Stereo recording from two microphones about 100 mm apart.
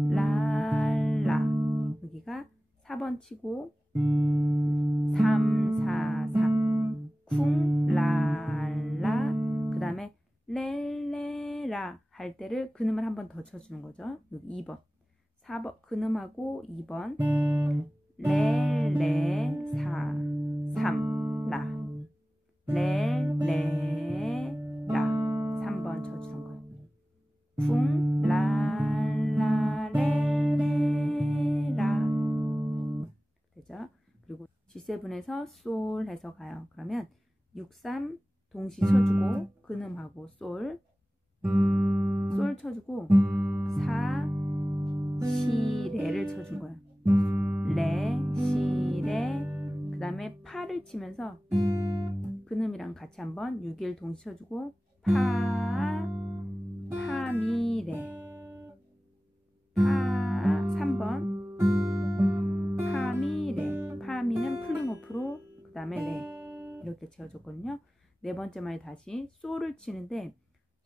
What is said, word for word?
랄라. 여기가 사 번 치고 삼, 사, 사 쿵, 랄라. 그 다음에 렐레라 할 때를 근음을 한 번 더 쳐주는 거죠. 여기 이 번 사 번 근음하고 이 번 레, 레, 사, 삼, 라 레, 레, 라 삼 번 쳐주는 거예요. 쿵, 라, 라, 레, 레, 라 되죠? 그리고 지 세븐에서 솔 해서 가요. 그러면 육, 삼 동시 쳐주고 근음하고 솔 솔 쳐주고 사, 시, 레를 쳐준 거예요. 레, 시, 레. 그 다음에 파를 치면서 근음이랑 같이 한번 육, 일 동시 쳐주고 파, 파, 미, 레. 파, 삼 번 파, 미, 레. 파, 미는 풀링 오프로 그 다음에 레 이렇게 채워줬거든요. 네 번째 말 다시 솔을 치는데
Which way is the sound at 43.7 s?
Centre (ahead or behind).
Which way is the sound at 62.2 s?
35° right (ahead or behind).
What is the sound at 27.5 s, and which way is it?
Music, 5° left (ahead or behind).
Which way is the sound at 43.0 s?
25° right (ahead or behind).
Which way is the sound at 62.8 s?
10° left (ahead or behind).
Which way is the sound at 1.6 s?
20° right (ahead or behind).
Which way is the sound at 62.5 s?
20° right (ahead or behind).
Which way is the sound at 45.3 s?
5° left (ahead or behind).